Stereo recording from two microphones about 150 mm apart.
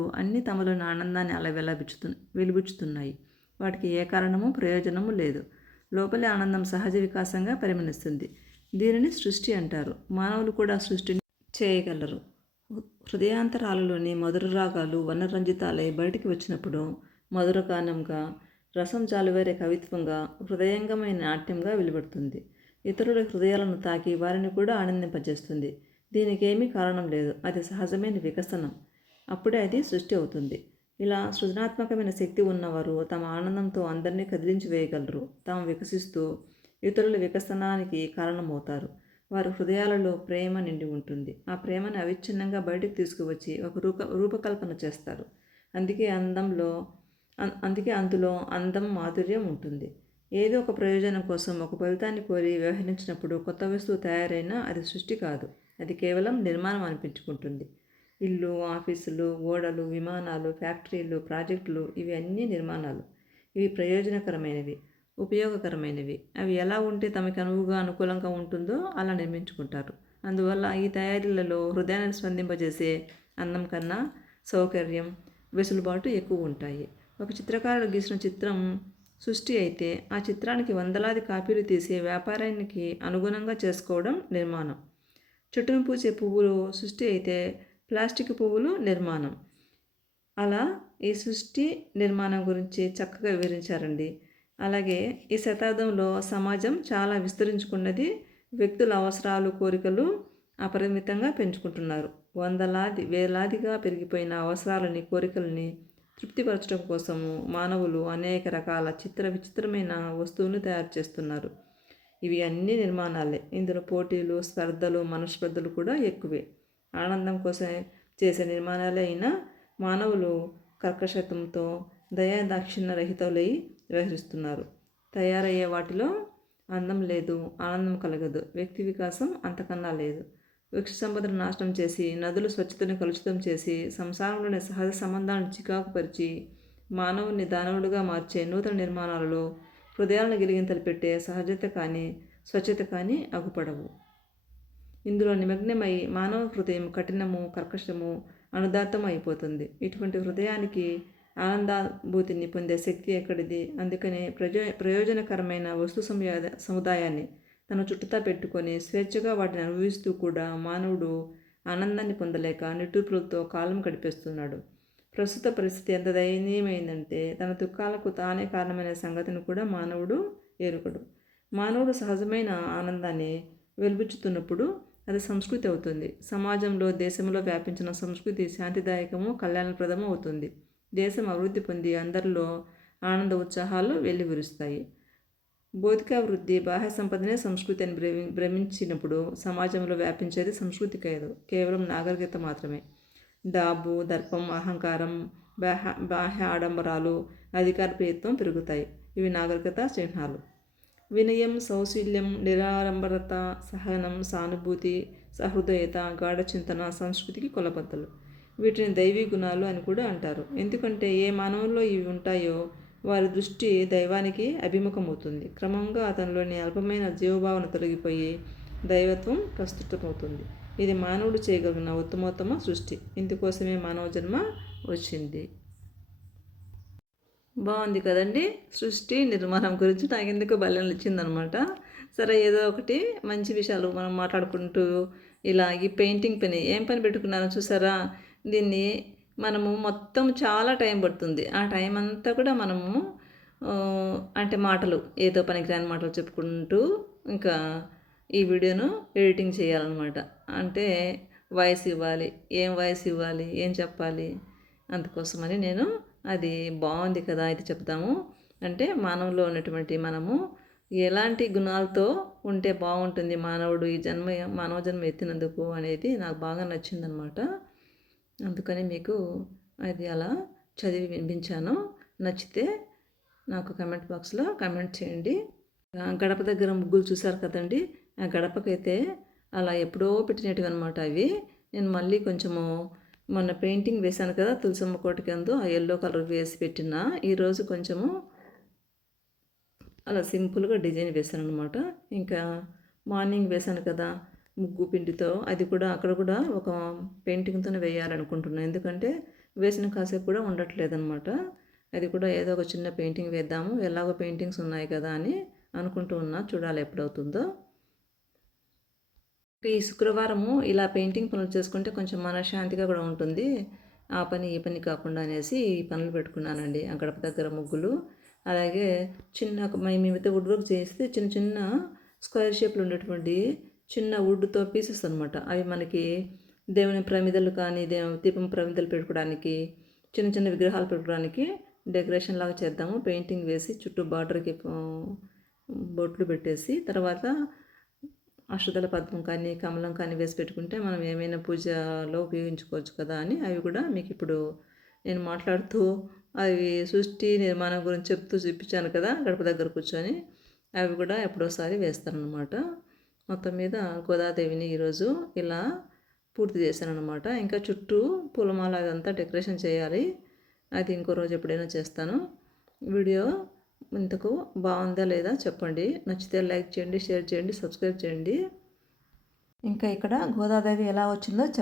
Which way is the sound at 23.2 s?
10° left (ahead or behind).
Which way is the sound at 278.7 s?
10° left (ahead or behind).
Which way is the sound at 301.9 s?
5° left (ahead or behind).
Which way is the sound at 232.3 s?
5° left (ahead or behind).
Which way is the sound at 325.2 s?
10° left (ahead or behind).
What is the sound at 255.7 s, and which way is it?
Speech, 5° left (ahead or behind).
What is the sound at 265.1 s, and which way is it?
Speech, 5° left (ahead or behind).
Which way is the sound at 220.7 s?
20° left (ahead or behind).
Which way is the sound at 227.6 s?
10° left (ahead or behind).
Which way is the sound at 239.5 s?
Centre (ahead or behind).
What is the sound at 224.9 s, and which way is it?
Speech, 10° left (ahead or behind).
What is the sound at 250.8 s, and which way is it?
Speech, 75° right (ahead or behind).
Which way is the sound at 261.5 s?
5° left (ahead or behind).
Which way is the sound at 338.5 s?
10° left (ahead or behind).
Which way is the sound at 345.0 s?
5° left (ahead or behind).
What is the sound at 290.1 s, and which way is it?
Speech, 10° left (ahead or behind).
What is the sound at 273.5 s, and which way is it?
Speech, 5° left (ahead or behind).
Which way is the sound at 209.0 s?
20° left (ahead or behind).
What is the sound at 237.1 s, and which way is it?
Speech, 5° left (ahead or behind).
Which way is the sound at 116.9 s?
15° left (ahead or behind).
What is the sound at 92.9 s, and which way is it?
Speech, 5° left (ahead or behind).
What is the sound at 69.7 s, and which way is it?
Speech, 5° left (ahead or behind).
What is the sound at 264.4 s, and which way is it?
Speech, 5° left (ahead or behind).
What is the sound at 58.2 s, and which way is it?
Speech, 10° left (ahead or behind).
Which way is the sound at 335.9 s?
15° left (ahead or behind).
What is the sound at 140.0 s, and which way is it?
Speech, 10° left (ahead or behind).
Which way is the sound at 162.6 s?
15° left (ahead or behind).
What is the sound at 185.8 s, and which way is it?
Speech, 15° left (ahead or behind).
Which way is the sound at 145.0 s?
15° left (ahead or behind).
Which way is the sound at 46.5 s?
10° left (ahead or behind).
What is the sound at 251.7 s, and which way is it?
Speech, 10° left (ahead or behind).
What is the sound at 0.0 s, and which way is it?
Speech, 10° left (ahead or behind).